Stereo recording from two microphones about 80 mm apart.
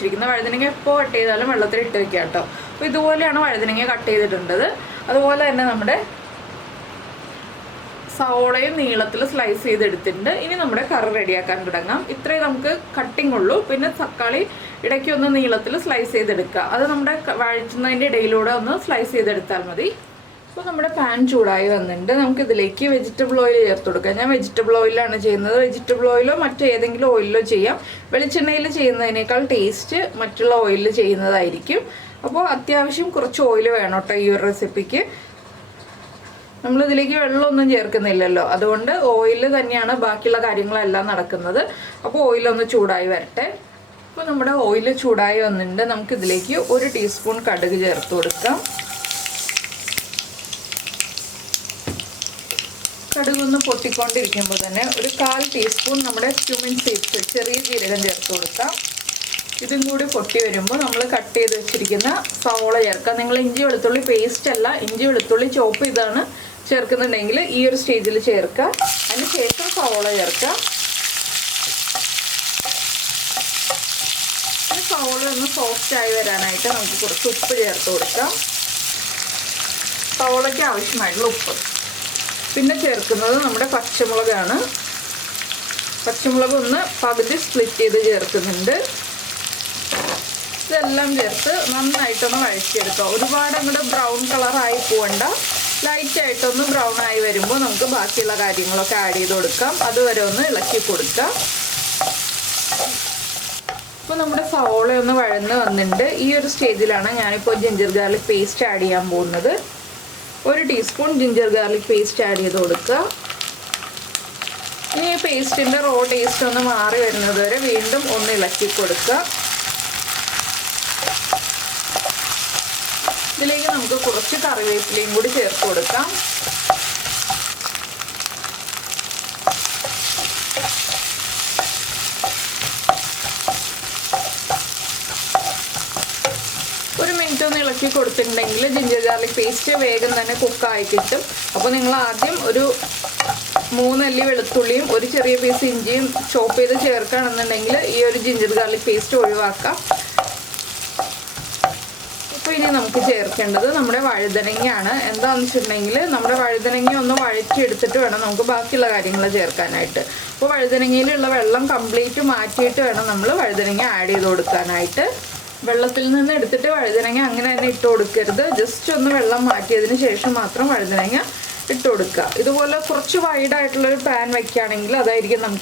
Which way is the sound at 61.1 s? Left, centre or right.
Left.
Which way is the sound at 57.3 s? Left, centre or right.
Left.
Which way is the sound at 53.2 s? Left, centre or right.
Left.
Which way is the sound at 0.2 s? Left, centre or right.
Left.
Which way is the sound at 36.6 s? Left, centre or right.
Left.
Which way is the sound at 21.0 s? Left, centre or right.
Left.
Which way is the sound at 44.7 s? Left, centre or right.
Left.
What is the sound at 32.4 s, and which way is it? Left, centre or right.
Speech, left.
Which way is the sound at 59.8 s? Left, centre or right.
Centre.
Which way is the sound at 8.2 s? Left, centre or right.
Left.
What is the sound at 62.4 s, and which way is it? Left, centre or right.
A woman's voice, left.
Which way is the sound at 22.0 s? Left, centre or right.
Left.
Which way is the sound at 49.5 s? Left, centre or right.
Centre.